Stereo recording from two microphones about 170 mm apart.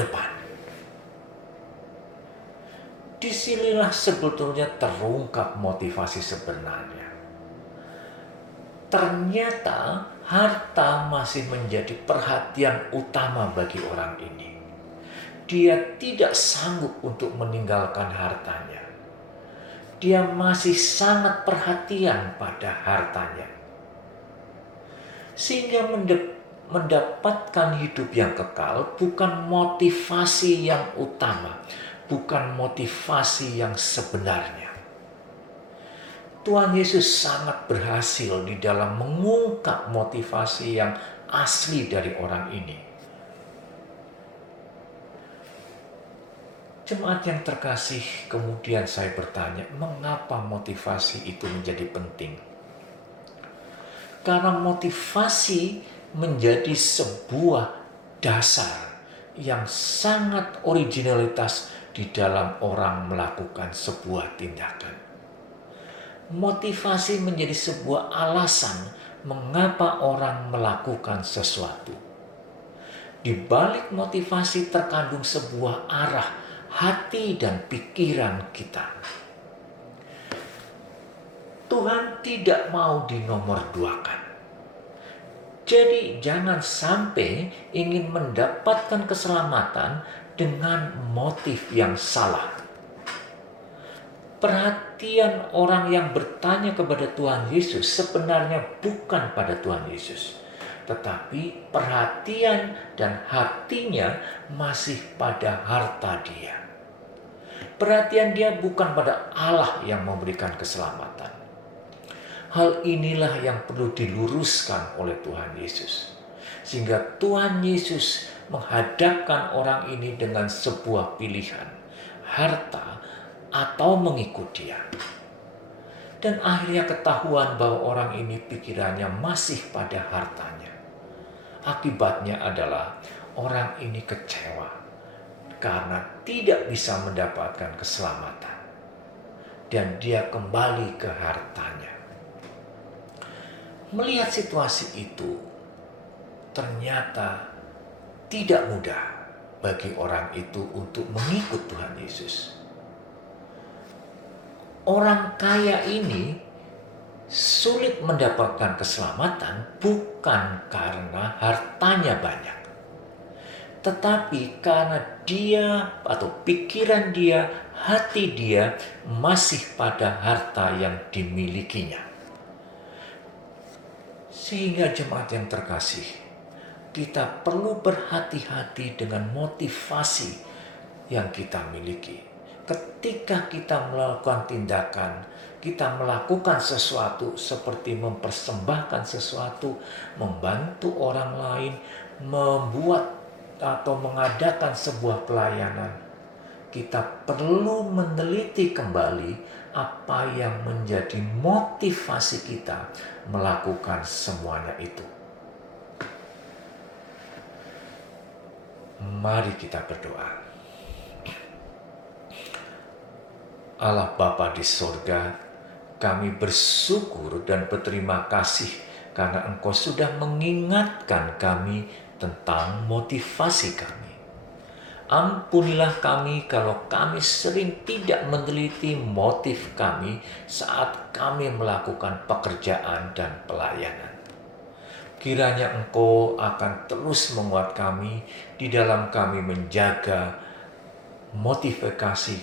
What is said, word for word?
depan. Disinilah sebetulnya terungkap motivasi sebenarnya. Ternyata harta masih menjadi perhatian utama bagi orang ini. Dia tidak sanggup untuk meninggalkan hartanya. Dia masih sangat perhatian pada hartanya. Sehingga mendapatkan hidup yang kekal bukan motivasi yang utama, bukan motivasi yang sebenarnya. Tuhan Yesus sangat berhasil di dalam mengungkap motivasi yang asli dari orang ini. Jemaat yang terkasih, kemudian saya bertanya, mengapa motivasi itu menjadi penting? Karena motivasi menjadi sebuah dasar yang sangat originalitas di dalam orang melakukan sebuah tindakan. Motivasi menjadi sebuah alasan mengapa orang melakukan sesuatu. Di balik motivasi terkandung sebuah arah hati dan pikiran kita. Tuhan tidak mau dinomorduakan. Jadi jangan sampai ingin mendapatkan keselamatan dengan motif yang salah. Perhatian orang yang bertanya kepada Tuhan Yesus sebenarnya bukan pada Tuhan Yesus, tetapi perhatian dan hatinya masih pada harta dia. Perhatian dia bukan pada Allah yang memberikan keselamatan. Hal inilah yang perlu diluruskan oleh Tuhan Yesus. Sehingga Tuhan Yesus menghadapkan orang ini dengan sebuah pilihan, harta atau mengikut dia. Dan akhirnya ketahuan bahwa orang ini pikirannya masih pada hartanya. Akibatnya adalah orang ini kecewa karena tidak bisa mendapatkan keselamatan. Dan dia kembali ke hartanya. Melihat situasi itu ternyata tidak mudah bagi orang itu untuk mengikut Tuhan Yesus. Orang kaya ini sulit mendapatkan keselamatan bukan karena hartanya banyak, tetapi karena dia atau pikiran dia, hati dia masih pada harta yang dimilikinya. Sehingga jemaat yang terkasih, kita perlu berhati-hati dengan motivasi yang kita miliki. Ketika kita melakukan tindakan, kita melakukan sesuatu seperti mempersembahkan sesuatu, membantu orang lain, membuat atau mengadakan sebuah pelayanan, kita perlu meneliti kembali apa yang menjadi motivasi kita melakukan semuanya itu. Mari kita berdoa. Allah Bapa di sorga, kami bersyukur dan berterima kasih karena Engkau sudah mengingatkan kami tentang motivasi kami. Ampunilah kami kalau kami sering tidak meneliti motif kami saat kami melakukan pekerjaan dan pelayanan. Kiranya Engkau akan terus menguat kami di dalam kami menjaga motivasi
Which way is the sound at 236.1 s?
35° left (ahead or behind).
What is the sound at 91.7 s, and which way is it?
Speech, 35° left (ahead or behind).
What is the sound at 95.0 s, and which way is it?
Speech, 40° left (ahead or behind).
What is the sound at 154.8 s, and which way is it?
Speech, 40° left (ahead or behind).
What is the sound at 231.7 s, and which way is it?
Speech, 35° left (ahead or behind).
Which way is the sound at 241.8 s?
35° left (ahead or behind).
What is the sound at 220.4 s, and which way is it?
Speech, 35° left (ahead or behind).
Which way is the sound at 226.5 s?
35° left (ahead or behind).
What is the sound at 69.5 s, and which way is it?
Speech, 35° left (ahead or behind).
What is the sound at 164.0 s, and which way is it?
Speech, 40° left (ahead or behind).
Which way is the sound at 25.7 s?
40° left (ahead or behind).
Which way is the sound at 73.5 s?
40° left (ahead or behind).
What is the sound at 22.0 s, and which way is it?
Speech, 35° left (ahead or behind).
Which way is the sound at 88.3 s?
35° left (ahead or behind).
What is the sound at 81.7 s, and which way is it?
A woman's voice, 35° left (ahead or behind).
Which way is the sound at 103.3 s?
30° left (ahead or behind).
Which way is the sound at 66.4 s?
35° left (ahead or behind).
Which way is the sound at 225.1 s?
35° left (ahead or behind).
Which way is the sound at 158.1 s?
40° left (ahead or behind).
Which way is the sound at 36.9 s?
40° left (ahead or behind).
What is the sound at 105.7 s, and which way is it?
Speech, 35° left (ahead or behind).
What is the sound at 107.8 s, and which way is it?
Speech, 40° left (ahead or behind).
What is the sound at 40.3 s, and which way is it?
Speech, 40° left (ahead or behind).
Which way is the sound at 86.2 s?
35° left (ahead or behind).